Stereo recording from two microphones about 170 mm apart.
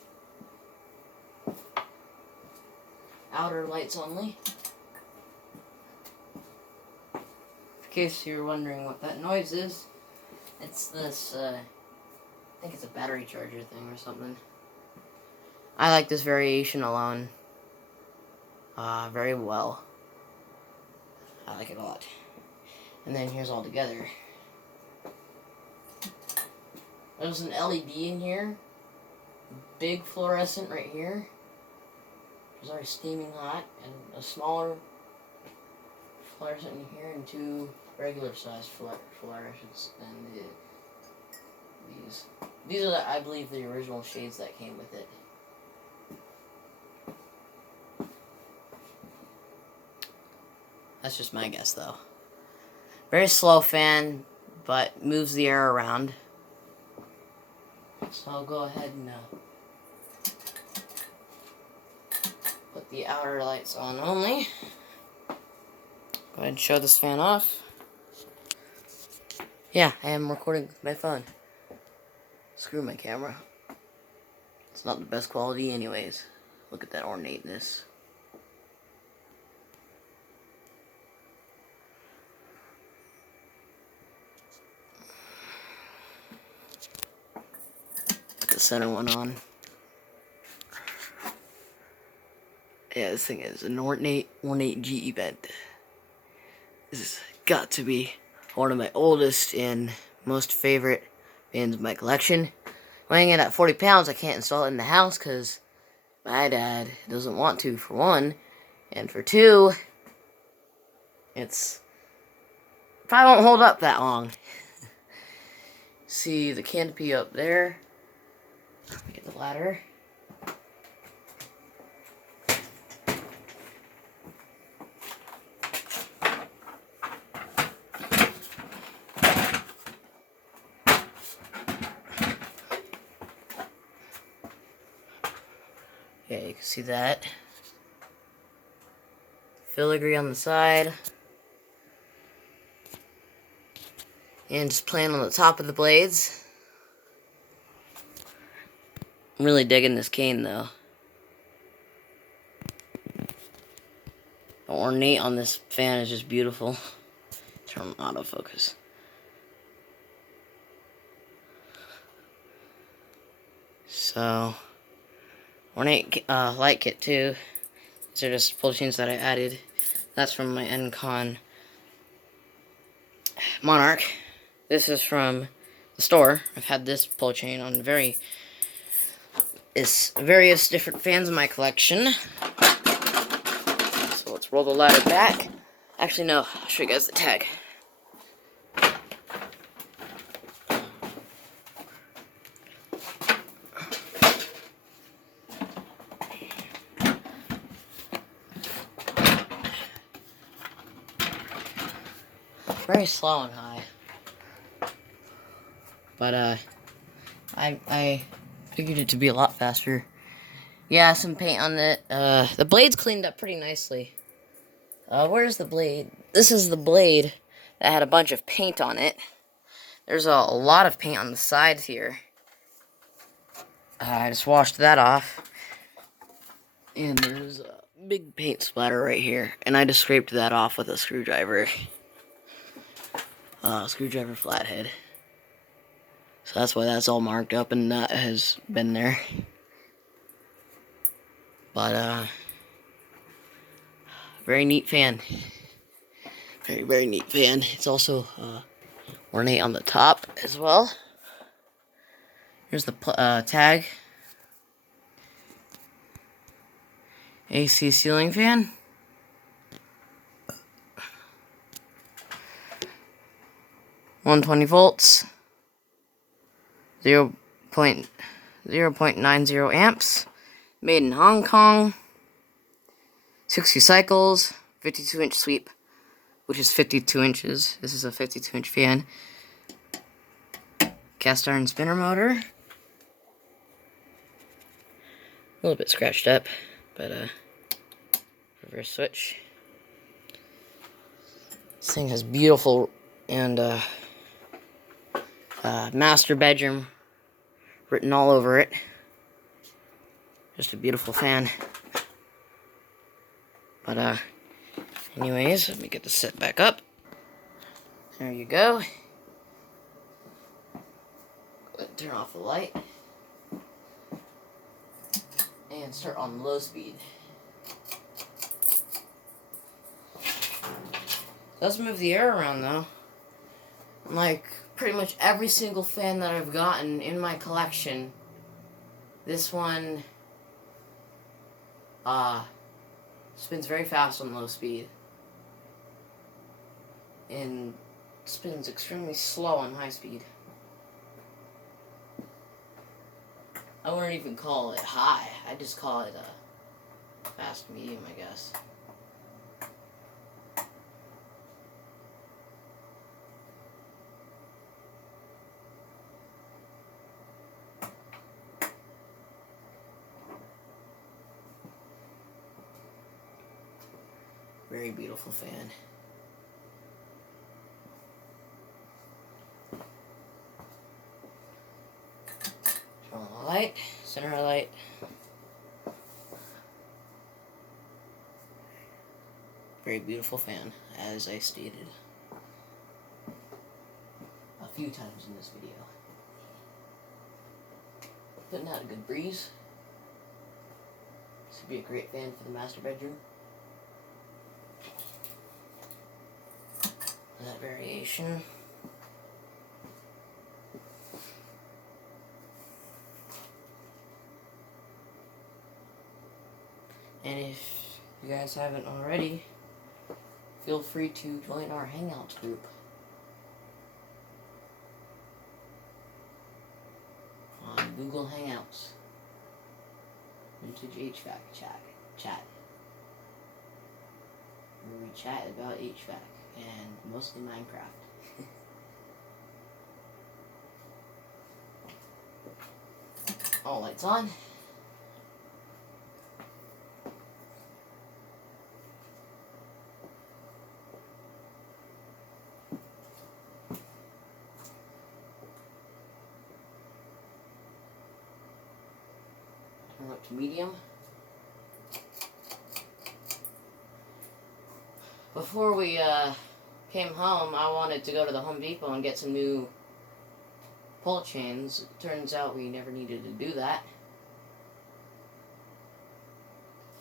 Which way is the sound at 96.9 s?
Centre (ahead or behind).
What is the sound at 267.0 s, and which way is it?
Speech, centre (ahead or behind).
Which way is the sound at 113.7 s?
Centre (ahead or behind).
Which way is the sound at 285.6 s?
5° right (ahead or behind).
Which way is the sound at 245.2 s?
30° right (ahead or behind).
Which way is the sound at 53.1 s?
5° left (ahead or behind).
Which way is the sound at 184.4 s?
15° right (ahead or behind).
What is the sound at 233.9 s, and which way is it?
Speech, centre (ahead or behind).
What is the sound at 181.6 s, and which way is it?
Speech, 25° right (ahead or behind).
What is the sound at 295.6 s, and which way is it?
Speech, 15° right (ahead or behind).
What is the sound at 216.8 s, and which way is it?
A woman's voice, 10° right (ahead or behind).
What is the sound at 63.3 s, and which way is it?
Speech, 20° left (ahead or behind).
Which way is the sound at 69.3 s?
10° right (ahead or behind).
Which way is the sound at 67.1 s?
30° left (ahead or behind).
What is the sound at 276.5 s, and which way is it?
Speech, 15° left (ahead or behind).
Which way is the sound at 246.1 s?
20° right (ahead or behind).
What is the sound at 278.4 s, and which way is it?
Speech, centre (ahead or behind).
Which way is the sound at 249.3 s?
15° right (ahead or behind).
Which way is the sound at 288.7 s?
10° right (ahead or behind).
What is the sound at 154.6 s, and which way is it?
Speech, 5° left (ahead or behind).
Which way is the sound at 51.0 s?
55° left (ahead or behind).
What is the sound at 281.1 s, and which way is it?
Speech, centre (ahead or behind).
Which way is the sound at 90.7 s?
Centre (ahead or behind).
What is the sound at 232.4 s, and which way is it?
Printer, 50° right (ahead or behind).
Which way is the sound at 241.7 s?
20° right (ahead or behind).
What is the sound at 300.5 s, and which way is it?
Speech, 15° right (ahead or behind).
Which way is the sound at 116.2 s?
10° left (ahead or behind).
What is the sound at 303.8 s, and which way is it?
Speech, 20° right (ahead or behind).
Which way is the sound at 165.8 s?
5° right (ahead or behind).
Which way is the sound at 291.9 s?
20° right (ahead or behind).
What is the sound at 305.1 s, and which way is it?
A woman's voice, 5° right (ahead or behind).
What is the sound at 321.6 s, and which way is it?
Speech, 40° left (ahead or behind).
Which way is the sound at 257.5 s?
10° left (ahead or behind).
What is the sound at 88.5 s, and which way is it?
Speech, 15° left (ahead or behind).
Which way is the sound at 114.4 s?
15° left (ahead or behind).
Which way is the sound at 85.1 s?
15° right (ahead or behind).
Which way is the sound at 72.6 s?
15° right (ahead or behind).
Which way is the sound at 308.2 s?
15° left (ahead or behind).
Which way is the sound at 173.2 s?
20° right (ahead or behind).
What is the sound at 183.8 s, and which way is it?
Coin, 10° right (ahead or behind).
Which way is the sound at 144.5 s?
5° right (ahead or behind).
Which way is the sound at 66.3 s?
55° left (ahead or behind).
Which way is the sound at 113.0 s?
15° right (ahead or behind).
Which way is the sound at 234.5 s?
10° right (ahead or behind).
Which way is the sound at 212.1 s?
40° right (ahead or behind).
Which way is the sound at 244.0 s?
10° right (ahead or behind).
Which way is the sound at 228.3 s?
5° right (ahead or behind).